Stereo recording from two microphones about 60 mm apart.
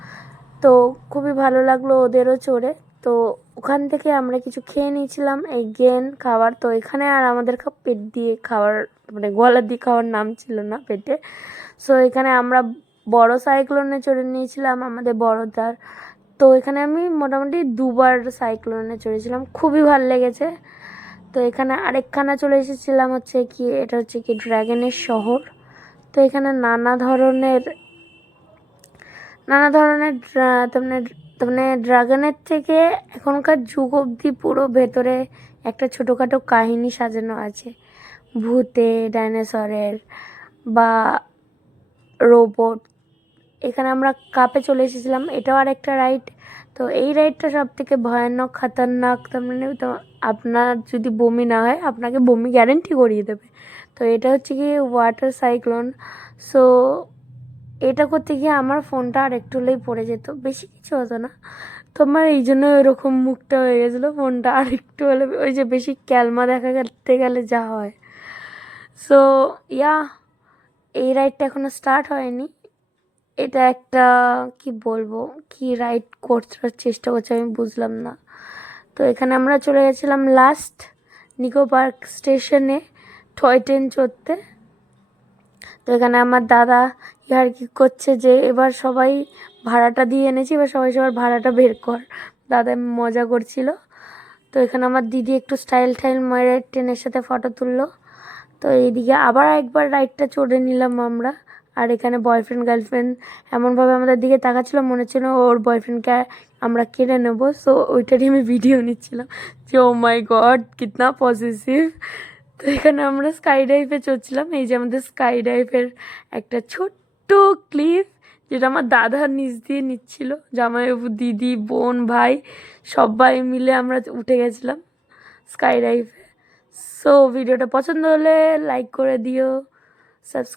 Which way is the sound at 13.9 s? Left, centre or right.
Right.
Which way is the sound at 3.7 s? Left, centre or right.
Right.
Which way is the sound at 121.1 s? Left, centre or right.
Right.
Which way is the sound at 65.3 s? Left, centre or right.
Right.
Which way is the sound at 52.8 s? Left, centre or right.
Right.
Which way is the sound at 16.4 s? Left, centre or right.
Right.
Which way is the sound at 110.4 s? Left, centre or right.
Right.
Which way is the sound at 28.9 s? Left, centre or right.
Right.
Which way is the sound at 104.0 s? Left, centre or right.
Right.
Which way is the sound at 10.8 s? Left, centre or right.
Right.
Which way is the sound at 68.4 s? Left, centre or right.
Centre.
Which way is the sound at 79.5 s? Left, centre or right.
Right.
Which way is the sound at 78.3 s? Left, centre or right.
Right.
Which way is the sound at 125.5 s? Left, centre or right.
Right.